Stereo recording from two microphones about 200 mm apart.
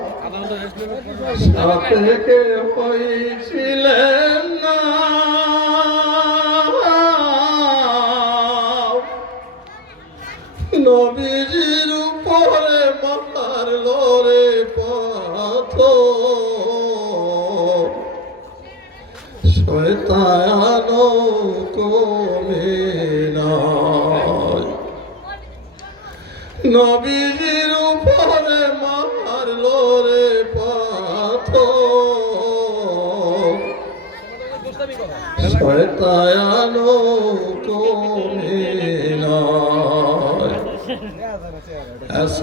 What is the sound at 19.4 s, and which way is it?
Mantra, 55° right (ahead or behind).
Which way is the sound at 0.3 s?
50° right (ahead or behind).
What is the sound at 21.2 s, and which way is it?
Music, 55° right (ahead or behind).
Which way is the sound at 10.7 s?
55° right (ahead or behind).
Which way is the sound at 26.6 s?
55° right (ahead or behind).